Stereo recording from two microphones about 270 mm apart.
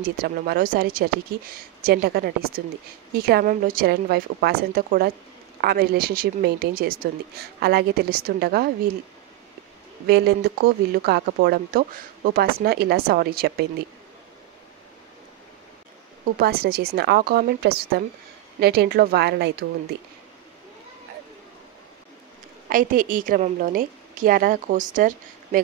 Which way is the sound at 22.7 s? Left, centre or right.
Right.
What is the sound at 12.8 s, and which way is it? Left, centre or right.
A woman's voice, right.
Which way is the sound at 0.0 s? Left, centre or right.
Right.